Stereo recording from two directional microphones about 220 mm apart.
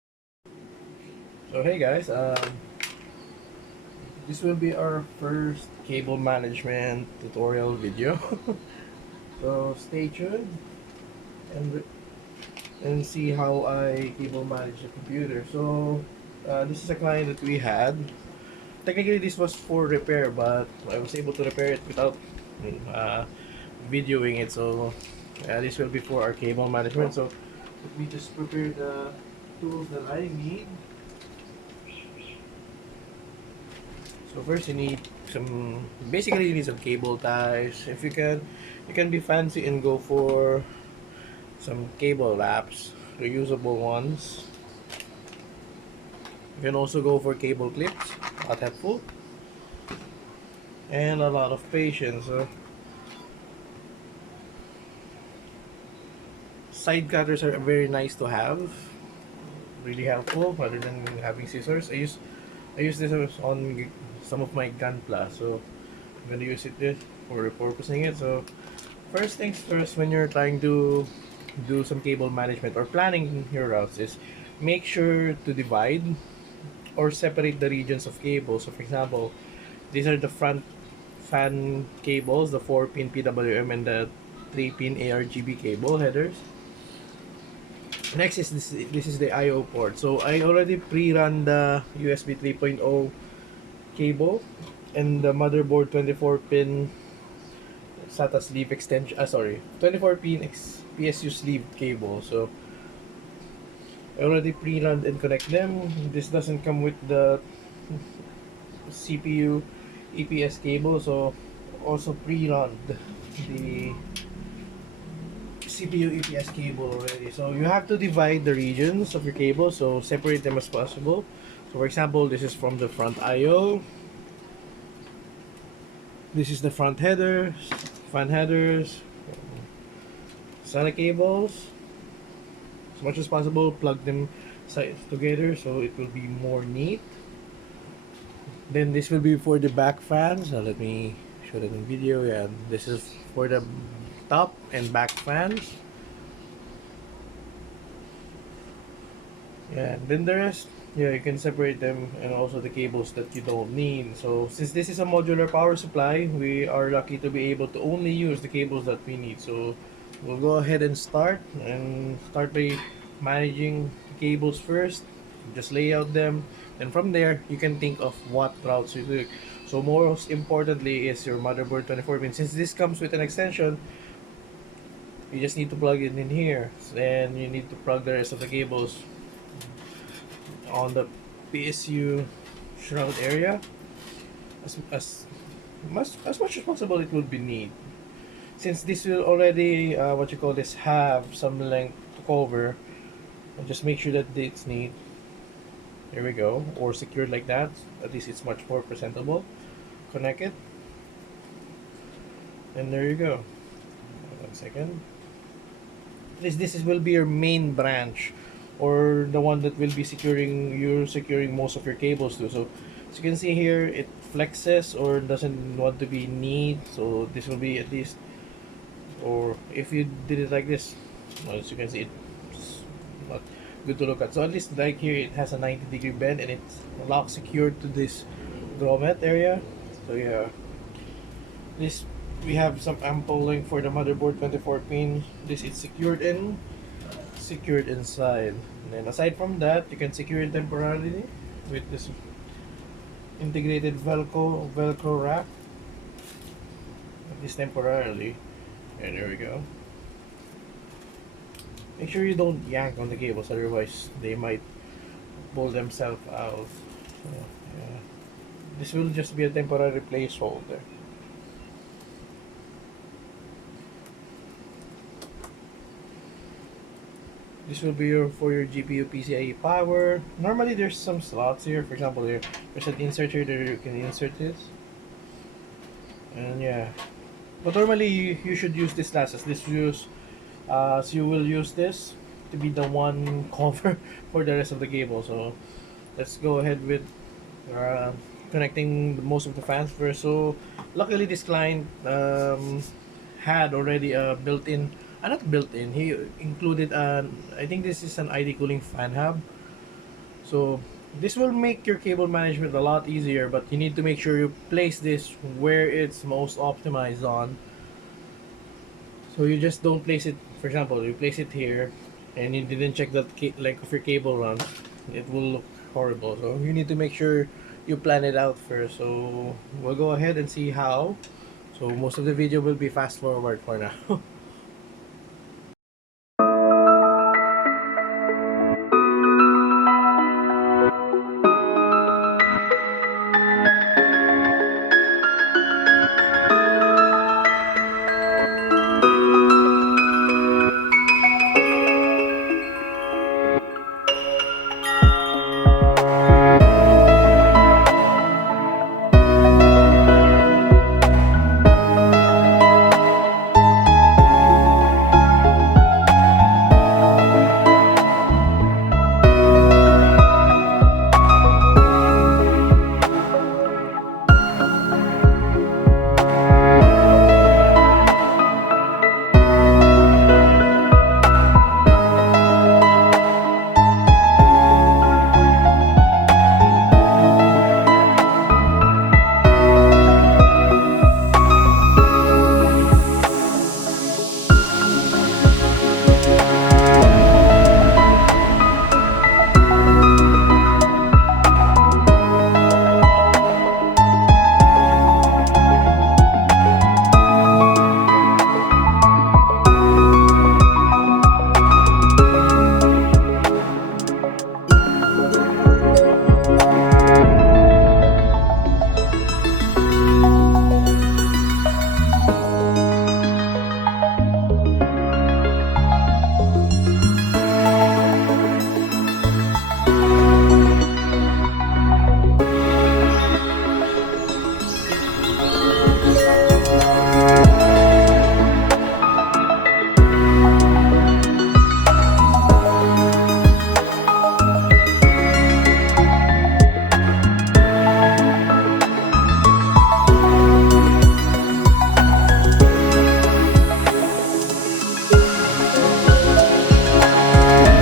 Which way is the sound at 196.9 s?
30° right (ahead or behind).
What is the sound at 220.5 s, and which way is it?
Speech, 40° right (ahead or behind).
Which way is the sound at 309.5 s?
45° right (ahead or behind).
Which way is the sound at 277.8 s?
35° right (ahead or behind).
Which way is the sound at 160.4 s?
40° right (ahead or behind).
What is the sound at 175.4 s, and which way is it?
Speech, 40° right (ahead or behind).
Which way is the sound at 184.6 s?
35° right (ahead or behind).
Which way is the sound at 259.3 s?
35° right (ahead or behind).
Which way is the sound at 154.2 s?
40° right (ahead or behind).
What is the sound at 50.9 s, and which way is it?
Speech, 30° right (ahead or behind).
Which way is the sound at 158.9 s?
35° right (ahead or behind).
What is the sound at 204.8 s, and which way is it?
Speech, 35° right (ahead or behind).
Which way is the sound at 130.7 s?
40° right (ahead or behind).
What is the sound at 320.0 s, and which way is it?
Speech, 35° right (ahead or behind).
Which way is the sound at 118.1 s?
40° right (ahead or behind).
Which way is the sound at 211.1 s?
40° right (ahead or behind).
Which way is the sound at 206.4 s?
35° right (ahead or behind).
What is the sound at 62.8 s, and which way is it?
Speech, 40° right (ahead or behind).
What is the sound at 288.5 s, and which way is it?
Speech, 40° right (ahead or behind).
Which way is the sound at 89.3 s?
40° right (ahead or behind).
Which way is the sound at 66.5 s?
35° right (ahead or behind).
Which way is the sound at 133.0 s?
40° right (ahead or behind).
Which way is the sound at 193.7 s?
30° right (ahead or behind).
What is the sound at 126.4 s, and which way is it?
Speech, 30° right (ahead or behind).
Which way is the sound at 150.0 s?
40° right (ahead or behind).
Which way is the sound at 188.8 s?
35° right (ahead or behind).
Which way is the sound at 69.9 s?
40° right (ahead or behind).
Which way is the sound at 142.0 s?
40° right (ahead or behind).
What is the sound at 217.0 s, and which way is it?
Speech, 35° right (ahead or behind).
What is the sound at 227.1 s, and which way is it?
Speech, 35° right (ahead or behind).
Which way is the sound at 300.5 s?
40° right (ahead or behind).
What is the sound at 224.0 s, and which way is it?
Speech, 35° right (ahead or behind).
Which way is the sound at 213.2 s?
35° right (ahead or behind).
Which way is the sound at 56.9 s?
40° right (ahead or behind).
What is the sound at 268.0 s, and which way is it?
Speech, 40° right (ahead or behind).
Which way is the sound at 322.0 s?
40° right (ahead or behind).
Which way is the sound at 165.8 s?
40° right (ahead or behind).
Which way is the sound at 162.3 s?
40° right (ahead or behind).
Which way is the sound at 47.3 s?
35° right (ahead or behind).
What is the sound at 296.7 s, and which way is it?
Speech, 40° right (ahead or behind).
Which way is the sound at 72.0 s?
40° right (ahead or behind).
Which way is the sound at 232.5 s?
35° right (ahead or behind).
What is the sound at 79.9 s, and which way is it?
Speech, 40° right (ahead or behind).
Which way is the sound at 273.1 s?
35° right (ahead or behind).